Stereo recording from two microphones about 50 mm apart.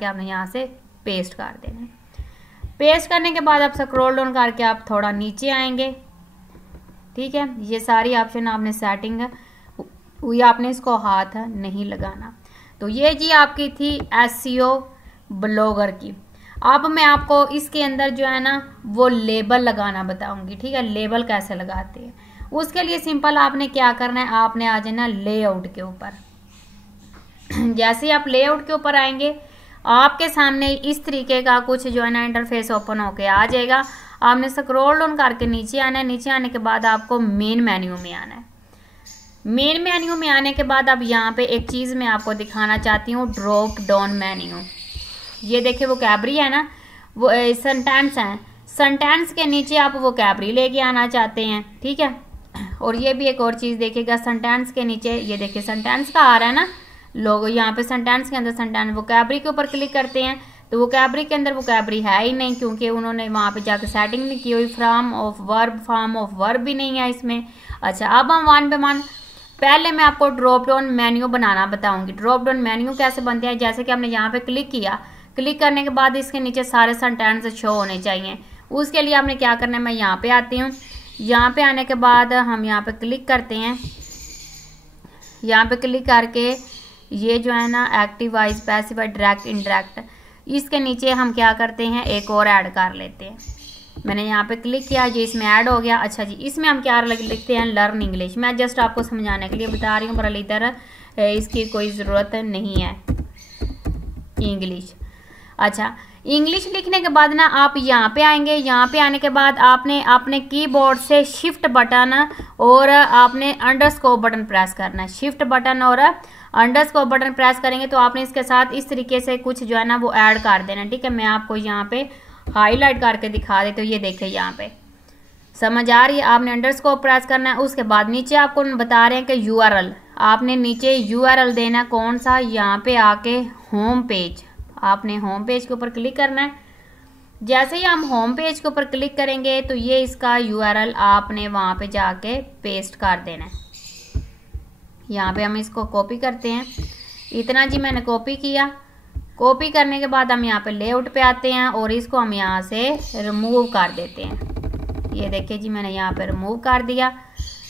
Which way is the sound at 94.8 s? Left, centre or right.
Left.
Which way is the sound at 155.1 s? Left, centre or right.
Centre.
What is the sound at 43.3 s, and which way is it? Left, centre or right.
A woman's voice, centre.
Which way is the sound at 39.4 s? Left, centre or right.
Centre.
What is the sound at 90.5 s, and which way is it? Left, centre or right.
A woman's voice, centre.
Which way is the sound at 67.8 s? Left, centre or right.
Centre.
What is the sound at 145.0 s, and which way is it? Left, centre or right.
A woman's voice, centre.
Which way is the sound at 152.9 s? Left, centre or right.
Left.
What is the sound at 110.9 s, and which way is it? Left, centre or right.
A woman's voice, centre.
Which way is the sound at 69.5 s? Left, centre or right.
Centre.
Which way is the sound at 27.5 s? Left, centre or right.
Centre.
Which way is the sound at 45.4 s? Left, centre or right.
Centre.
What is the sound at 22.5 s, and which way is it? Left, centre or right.
A woman's voice, centre.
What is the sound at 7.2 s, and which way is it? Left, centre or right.
A woman's voice, centre.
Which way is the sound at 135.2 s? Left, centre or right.
Centre.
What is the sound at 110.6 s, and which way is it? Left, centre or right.
A woman's voice, left.